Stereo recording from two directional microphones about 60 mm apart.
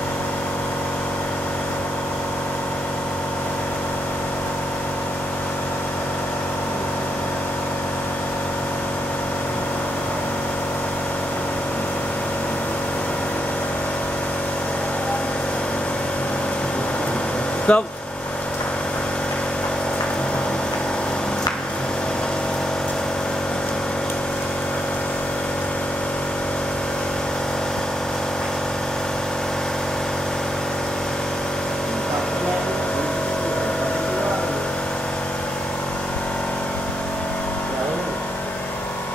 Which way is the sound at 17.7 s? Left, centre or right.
Centre.